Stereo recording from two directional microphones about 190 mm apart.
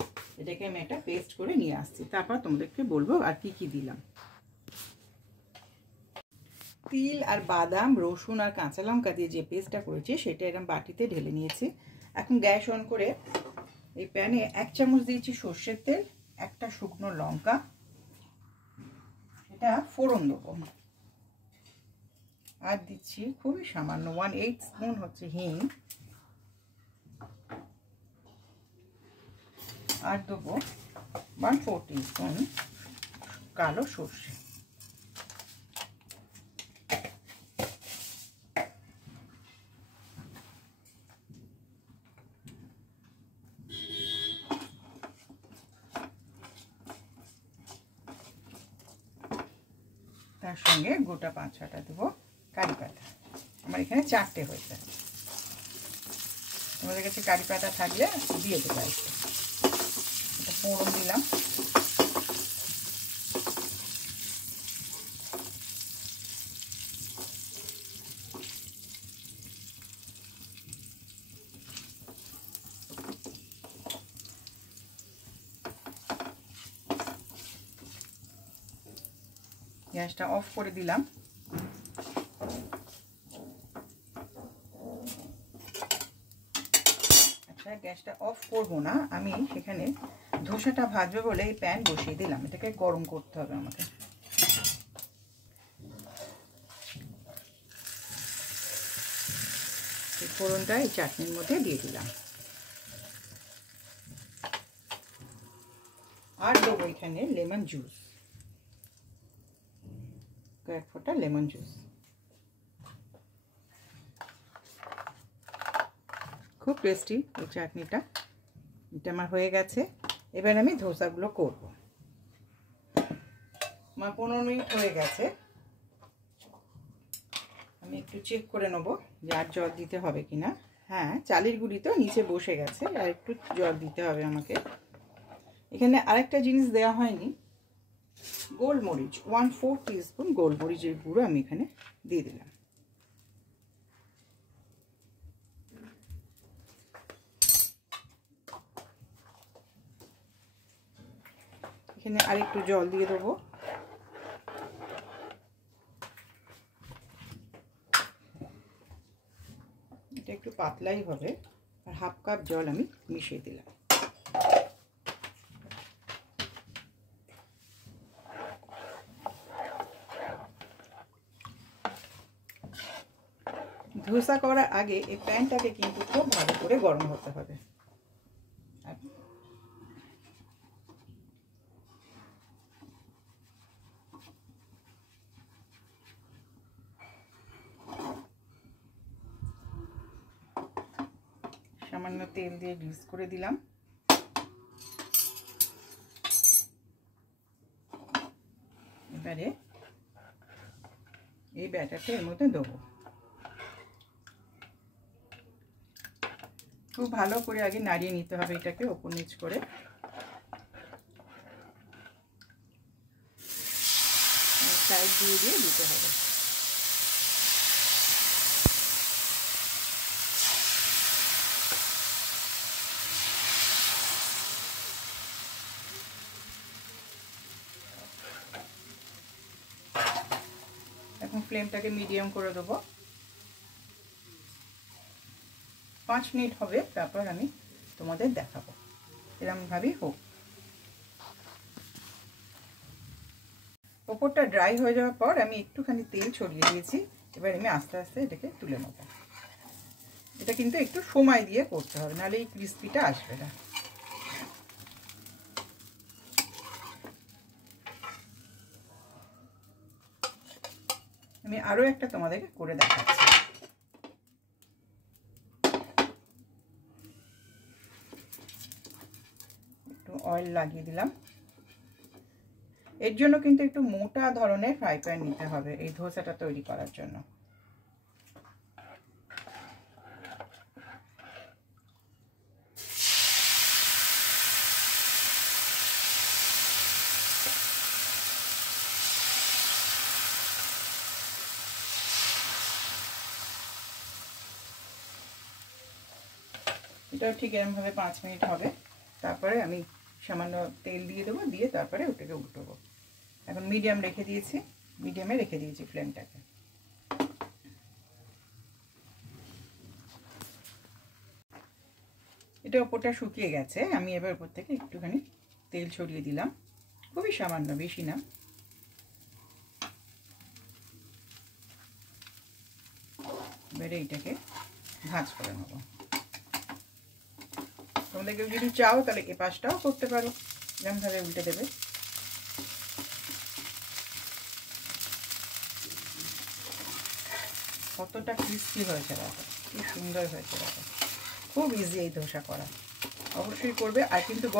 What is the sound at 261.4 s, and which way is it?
Speech, 15° right (ahead or behind).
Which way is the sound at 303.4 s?
15° right (ahead or behind).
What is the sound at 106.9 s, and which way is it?
Speech, 35° right (ahead or behind).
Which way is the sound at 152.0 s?
10° right (ahead or behind).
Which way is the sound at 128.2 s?
35° right (ahead or behind).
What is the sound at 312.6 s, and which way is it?
Speech, 10° right (ahead or behind).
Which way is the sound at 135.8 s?
15° right (ahead or behind).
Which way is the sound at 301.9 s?
15° right (ahead or behind).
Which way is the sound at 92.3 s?
15° right (ahead or behind).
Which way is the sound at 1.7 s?
15° right (ahead or behind).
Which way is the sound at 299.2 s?
15° right (ahead or behind).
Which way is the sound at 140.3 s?
Centre (ahead or behind).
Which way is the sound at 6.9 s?
25° right (ahead or behind).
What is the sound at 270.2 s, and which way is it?
Speech, 10° right (ahead or behind).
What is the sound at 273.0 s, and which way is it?
Speech, 15° right (ahead or behind).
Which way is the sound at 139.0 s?
20° right (ahead or behind).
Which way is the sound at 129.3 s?
Centre (ahead or behind).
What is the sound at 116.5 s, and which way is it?
Speech, 5° right (ahead or behind).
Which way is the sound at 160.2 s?
40° right (ahead or behind).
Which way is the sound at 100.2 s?
Centre (ahead or behind).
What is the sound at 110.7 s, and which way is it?
Speech, 15° right (ahead or behind).